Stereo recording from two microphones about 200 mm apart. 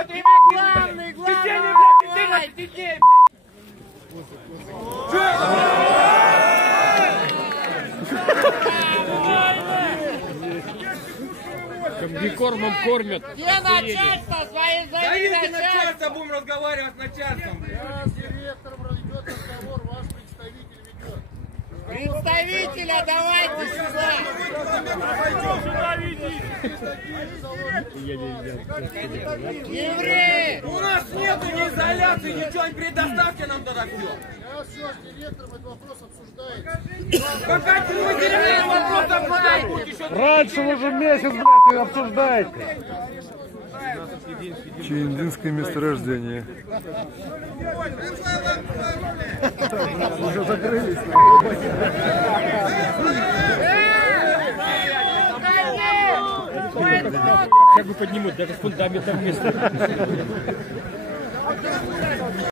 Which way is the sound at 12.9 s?
30° left (ahead or behind).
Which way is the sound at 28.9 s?
40° right (ahead or behind).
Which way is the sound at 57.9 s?
35° left (ahead or behind).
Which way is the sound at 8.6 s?
40° right (ahead or behind).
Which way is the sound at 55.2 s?
40° right (ahead or behind).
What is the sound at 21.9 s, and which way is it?
Speech, 40° right (ahead or behind).